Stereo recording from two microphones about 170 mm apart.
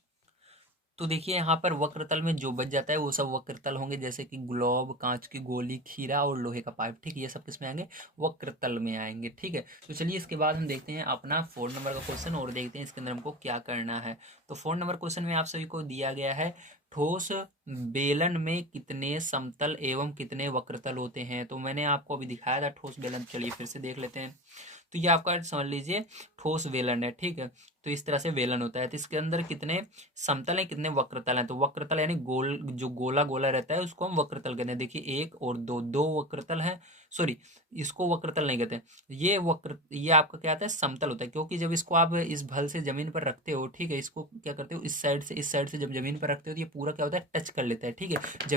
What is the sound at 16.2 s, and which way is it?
Speech, 45° right (ahead or behind).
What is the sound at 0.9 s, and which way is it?
Speech, 35° right (ahead or behind).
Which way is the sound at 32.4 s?
45° right (ahead or behind).